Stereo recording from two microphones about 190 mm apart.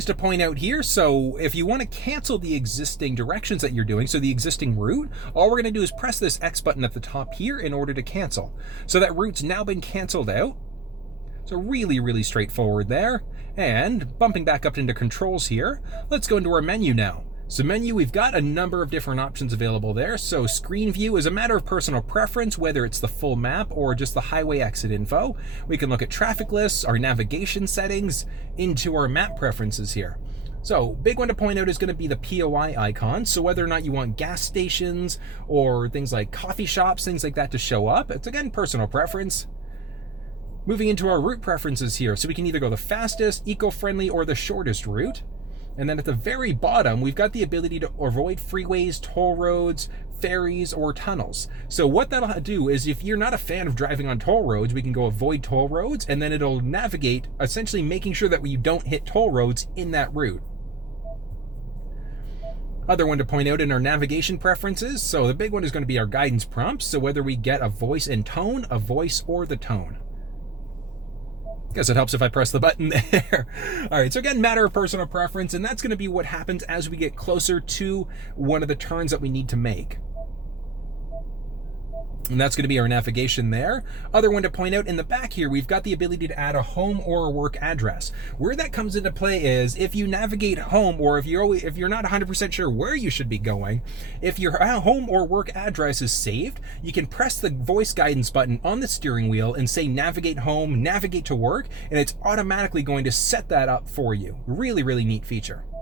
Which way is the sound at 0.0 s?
60° right (ahead or behind).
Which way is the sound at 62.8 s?
60° right (ahead or behind).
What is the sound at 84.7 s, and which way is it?
Speech, 60° right (ahead or behind).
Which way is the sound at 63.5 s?
60° right (ahead or behind).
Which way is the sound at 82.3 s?
60° right (ahead or behind).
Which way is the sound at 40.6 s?
60° right (ahead or behind).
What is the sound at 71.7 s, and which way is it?
Speech, 60° right (ahead or behind).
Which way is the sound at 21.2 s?
60° right (ahead or behind).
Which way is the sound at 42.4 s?
60° right (ahead or behind).